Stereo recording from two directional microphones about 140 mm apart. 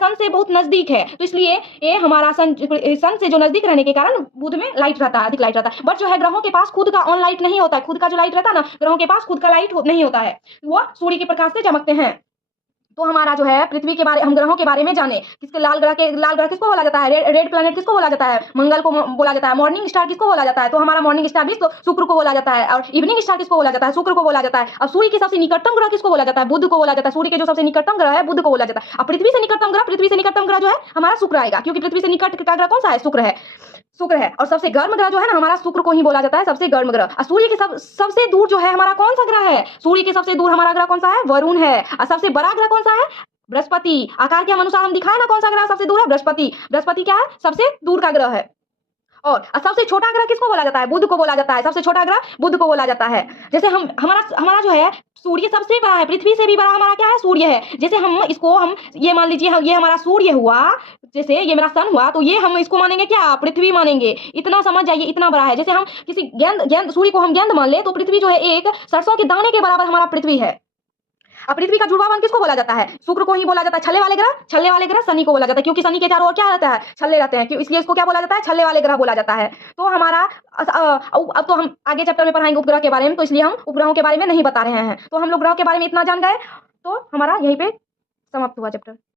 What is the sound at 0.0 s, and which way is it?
A woman's voice, 45° left (ahead or behind).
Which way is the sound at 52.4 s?
20° left (ahead or behind).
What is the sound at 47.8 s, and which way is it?
A woman's voice, 20° left (ahead or behind).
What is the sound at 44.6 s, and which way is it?
A woman's voice, 35° left (ahead or behind).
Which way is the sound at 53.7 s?
40° left (ahead or behind).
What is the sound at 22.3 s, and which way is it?
Speech, 25° left (ahead or behind).